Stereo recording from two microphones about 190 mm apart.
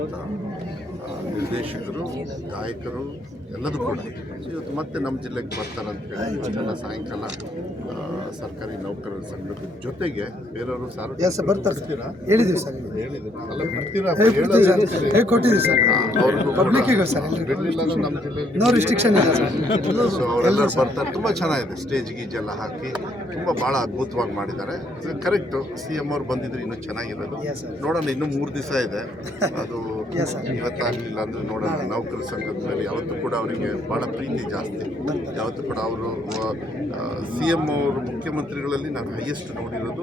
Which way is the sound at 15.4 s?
30° right (ahead or behind).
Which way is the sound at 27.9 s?
Centre (ahead or behind).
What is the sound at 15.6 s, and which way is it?
Speech, 10° right (ahead or behind).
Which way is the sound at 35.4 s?
5° right (ahead or behind).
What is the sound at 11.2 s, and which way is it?
Speech, 15° right (ahead or behind).